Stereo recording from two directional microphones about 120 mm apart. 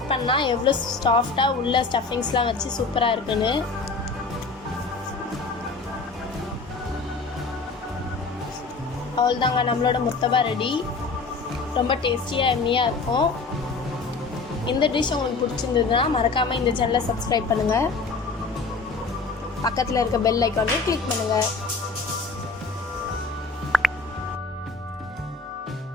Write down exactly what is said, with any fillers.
பண்ணால் எவ்வளோ சாஃப்டாக உள்ள ஸ்டஃபிங்ஸ்லாம் வச்சு சூப்பராக இருக்குன்னு. அவ்வளோதாங்க, நம்மளோட முர்த்தபா ரெடி. ரொம்ப டேஸ்டியாக எம்மியாக இருக்கும். இந்த டிஷ் உங்களுக்கு பிடிச்சிருந்ததுன்னா மறக்காமல் இந்த சேனலை சப்ஸ்கிரைப் பண்ணுங்கள். பக்கத்தில் இருக்க பெல் ஐக்கானையும் கிளிக் பண்ணுங்கள்.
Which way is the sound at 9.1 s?
40° left (ahead or behind).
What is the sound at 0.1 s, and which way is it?
A woman's voice, 45° left (ahead or behind).